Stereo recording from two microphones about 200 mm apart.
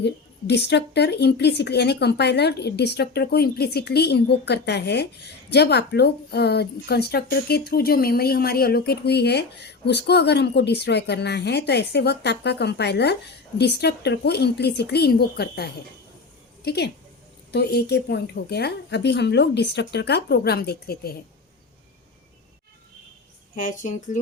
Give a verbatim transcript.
Destructor implicitly यानी compiler destructor को implicitly invoke करता है जब आप लोग कंस्ट्रक्टर के थ्रू जो मेमोरी हमारी अलोकेट हुई है उसको अगर हमको डिस्ट्रॉय करना है तो ऐसे वक्त आपका कंपाइलर डिस्ट्रक्टर को इम्प्लिसिटली इन्वोक करता है। ठीक है, तो एक एक पॉइंट हो गया। अभी हम लोग डिस्ट्रक्टर का प्रोग्राम देख लेते हैं। Hash include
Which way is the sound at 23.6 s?
40° left (ahead or behind).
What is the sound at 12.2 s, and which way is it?
A woman's voice, 60° left (ahead or behind).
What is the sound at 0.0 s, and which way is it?
A woman's voice, 55° left (ahead or behind).